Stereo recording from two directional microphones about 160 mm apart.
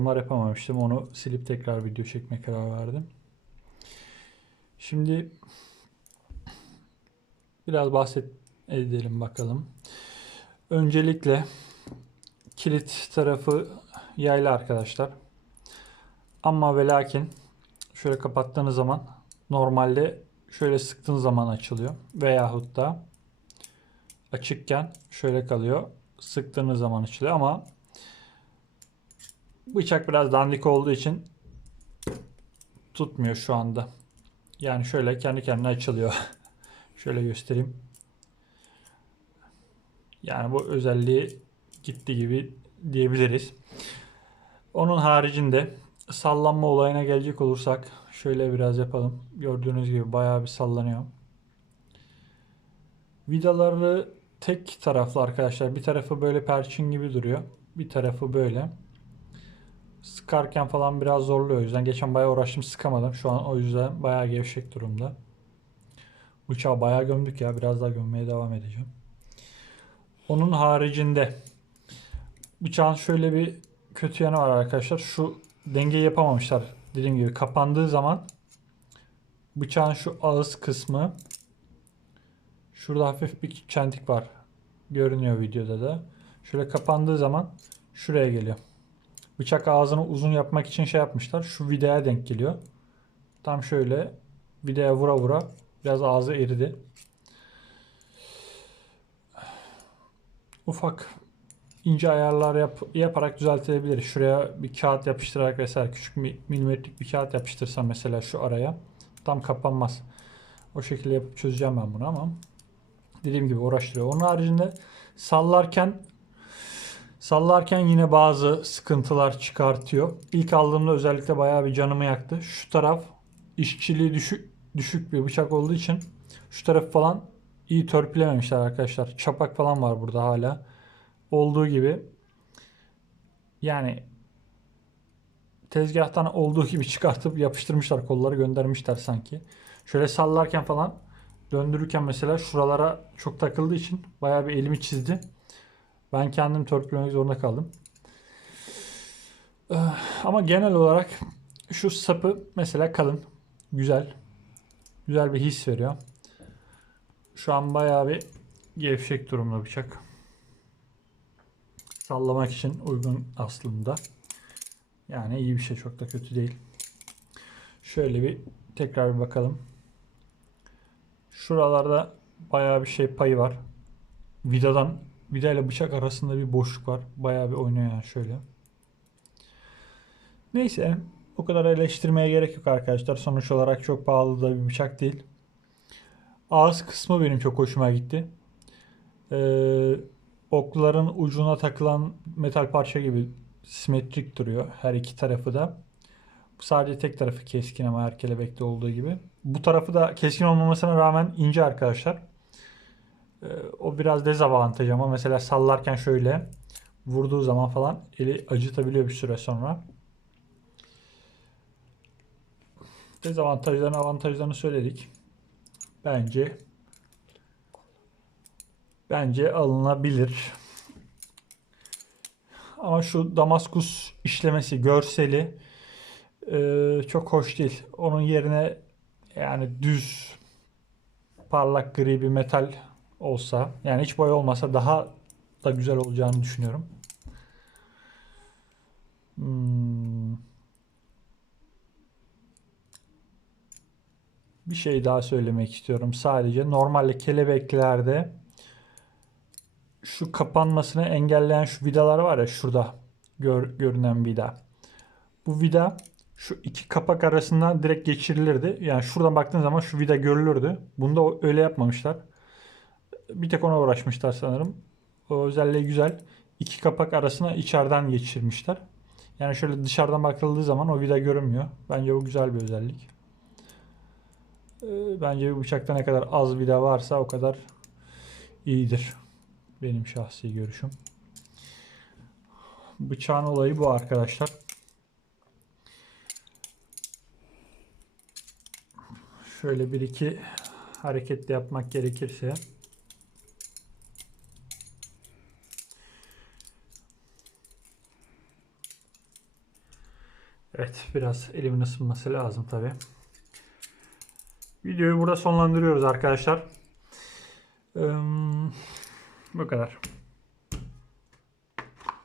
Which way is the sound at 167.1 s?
25° right (ahead or behind).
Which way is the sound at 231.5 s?
25° right (ahead or behind).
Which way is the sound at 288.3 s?
25° right (ahead or behind).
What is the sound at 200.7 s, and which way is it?
Speech, 25° right (ahead or behind).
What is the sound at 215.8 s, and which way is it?
Keys jangling, 25° right (ahead or behind).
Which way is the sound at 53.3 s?
35° right (ahead or behind).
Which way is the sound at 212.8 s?
35° right (ahead or behind).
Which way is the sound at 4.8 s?
30° right (ahead or behind).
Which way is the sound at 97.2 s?
30° right (ahead or behind).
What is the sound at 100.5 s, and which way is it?
Speech, 30° right (ahead or behind).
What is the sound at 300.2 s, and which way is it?
Speech, 10° right (ahead or behind).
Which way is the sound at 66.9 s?
40° right (ahead or behind).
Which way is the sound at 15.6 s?
25° right (ahead or behind).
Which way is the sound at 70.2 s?
40° right (ahead or behind).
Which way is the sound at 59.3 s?
35° right (ahead or behind).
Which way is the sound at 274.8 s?
30° right (ahead or behind).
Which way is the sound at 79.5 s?
25° right (ahead or behind).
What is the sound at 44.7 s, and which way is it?
A man's voice, 35° right (ahead or behind).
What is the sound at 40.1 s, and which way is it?
A man's voice, 30° right (ahead or behind).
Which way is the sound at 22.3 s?
30° right (ahead or behind).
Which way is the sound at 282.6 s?
25° right (ahead or behind).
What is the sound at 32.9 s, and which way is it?
Speech, 30° right (ahead or behind).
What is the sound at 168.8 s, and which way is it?
Speech, 35° right (ahead or behind).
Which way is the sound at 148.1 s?
30° right (ahead or behind).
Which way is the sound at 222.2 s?
20° right (ahead or behind).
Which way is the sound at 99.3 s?
30° right (ahead or behind).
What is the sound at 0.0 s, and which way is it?
Speech, 35° right (ahead or behind).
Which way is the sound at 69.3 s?
35° right (ahead or behind).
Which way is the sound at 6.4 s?
30° right (ahead or behind).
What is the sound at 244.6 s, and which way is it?
Speech, 25° right (ahead or behind).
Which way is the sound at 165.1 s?
20° right (ahead or behind).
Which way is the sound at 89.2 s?
30° right (ahead or behind).